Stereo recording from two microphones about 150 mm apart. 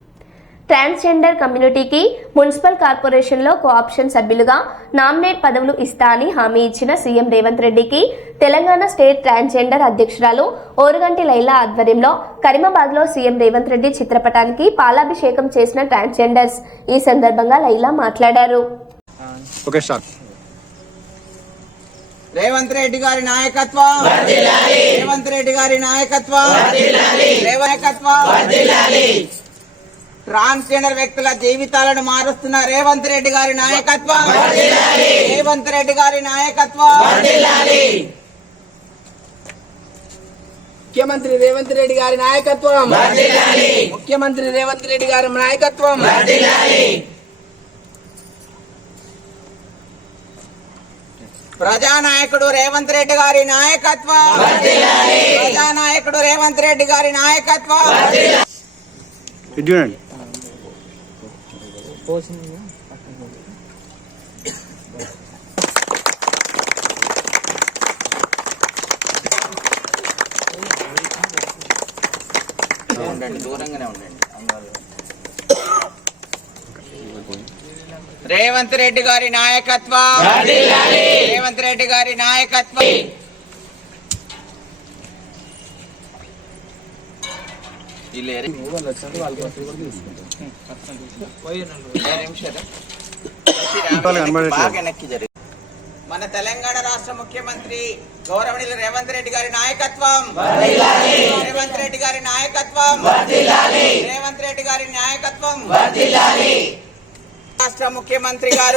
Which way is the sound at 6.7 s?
45° left (ahead or behind).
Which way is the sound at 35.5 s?
Centre (ahead or behind).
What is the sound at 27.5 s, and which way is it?
A man's voice, centre (ahead or behind).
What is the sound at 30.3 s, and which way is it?
A man's voice, centre (ahead or behind).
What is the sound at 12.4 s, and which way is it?
A woman's voice, 15° right (ahead or behind).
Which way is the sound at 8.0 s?
10° right (ahead or behind).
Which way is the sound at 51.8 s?
20° left (ahead or behind).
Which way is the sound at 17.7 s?
5° right (ahead or behind).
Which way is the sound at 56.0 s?
15° left (ahead or behind).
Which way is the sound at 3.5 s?
25° left (ahead or behind).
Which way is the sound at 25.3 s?
5° right (ahead or behind).